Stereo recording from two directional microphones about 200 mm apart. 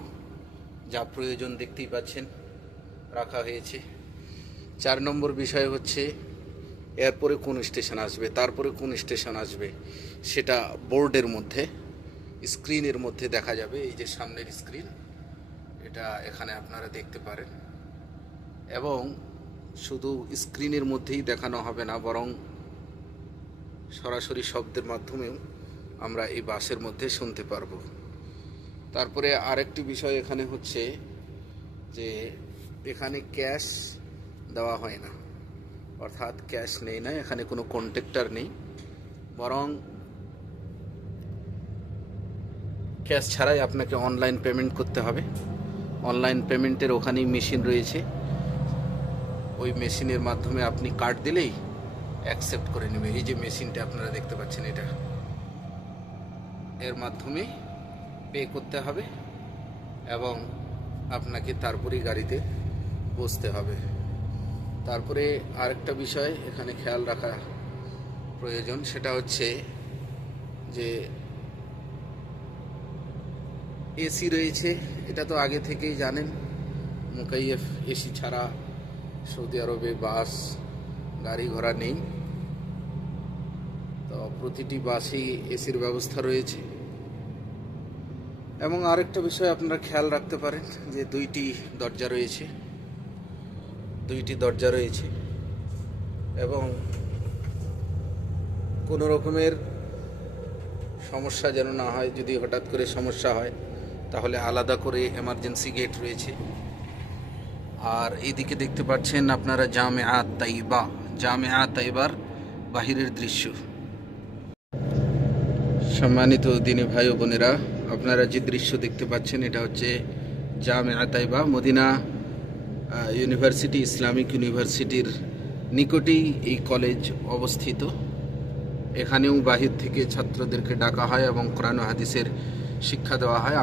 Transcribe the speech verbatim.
যা প্রয়োজন দেখতেই পাচ্ছেন রাখা হয়েছে। চার নম্বর বিষয় হচ্ছে এরপরে কোন স্টেশন আসবে, তারপরে কোন স্টেশন আসবে সেটা বোর্ডের মধ্যে স্ক্রিনের মধ্যে দেখা যাবে। এই যে সামনের স্ক্রিন, এটা এখানে আপনারা দেখতে পারেন। এবং শুধু স্ক্রিনের মধ্যেই দেখানো হবে না, বরং সরাসরি শব্দের মাধ্যমেও আমরা এই বাসের মধ্যে শুনতে পারবো। তারপরে আরেকটি বিষয় এখানে হচ্ছে যে এখানে ক্যাশ দেওয়া হয় না, অর্থাৎ ক্যাশ নেই না, এখানে কোনো কন্ট্রাক্টর নেই, বরং ক্যাশ ছাড়াই আপনাকে অনলাইন পেমেন্ট করতে হবে। অনলাইন পেমেন্টের ওখানেই মেশিন রয়েছে, ওই মেশিনের মাধ্যমে আপনি কার্ড দিলেই অ্যাকসেপ্ট করে নেবে। এই যে মেশিনটা আপনারা দেখতে পাচ্ছেন, এটা এর মাধ্যমে পে করতে হবে এবং আপনাকে তারপরেই গাড়িতে বসতে হবে। তারপরে আরেকটা বিষয় এখানে খেয়াল রাখা প্রয়োজন, সেটা হচ্ছে যে এসি রয়েছে। এটা তো আগে থেকেই জানেন, মুকাইয়েফ এসি ছাড়া সৌদি আরবে বাস গাড়ি ঘোড়া নেই। তো প্রতিটি বাসেই এসির ব্যবস্থা রয়েছে। এবং আরেকটা বিষয় আপনারা খেয়াল রাখতে পারেন যে দুইটি দরজা রয়েছে, দুইটি দরজা রয়েছে এবং কোনো রকমের সমস্যা যেন না হয়। যদি হঠাৎ করে সমস্যা হয় তাহলে আলাদা করে এমার্জেন্সি গেট রয়েছে। আর এইদিকে দেখতে পাচ্ছেন আপনারা জামেআ তাইবা, জামেআ তাইবার বাহিরের দৃশ্য। সম্মানিত দিনী ভাই ও বোনেরা, আপনারা যে দৃশ্য দেখতে পাচ্ছেন এটা হচ্ছে জামেআ তাইবা, মদিনা ইউনিভার্সিটি, ইসলামিক ইউনিভার্সিটির নিকটেই এই কলেজ অবস্থিত। এখানেও বাহির থেকে ছাত্রদেরকে ডাকা হয় এবং কোরআন ও হাদিসের শিক্ষা দেওয়া হয়।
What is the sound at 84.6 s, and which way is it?
Speech, 20° left (ahead or behind).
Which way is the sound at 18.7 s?
Centre (ahead or behind).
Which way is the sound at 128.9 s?
5° left (ahead or behind).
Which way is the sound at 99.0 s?
15° right (ahead or behind).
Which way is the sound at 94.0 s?
Centre (ahead or behind).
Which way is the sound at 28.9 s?
10° right (ahead or behind).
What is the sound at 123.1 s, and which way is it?
A man's voice, 5° right (ahead or behind).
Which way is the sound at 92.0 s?
Centre (ahead or behind).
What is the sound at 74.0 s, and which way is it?
A man's voice, 10° left (ahead or behind).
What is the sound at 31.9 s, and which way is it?
Speech, 20° right (ahead or behind).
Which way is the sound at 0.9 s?
5° right (ahead or behind).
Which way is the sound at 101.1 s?
20° right (ahead or behind).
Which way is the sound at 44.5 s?
5° right (ahead or behind).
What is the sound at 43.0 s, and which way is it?
Speech, 10° left (ahead or behind).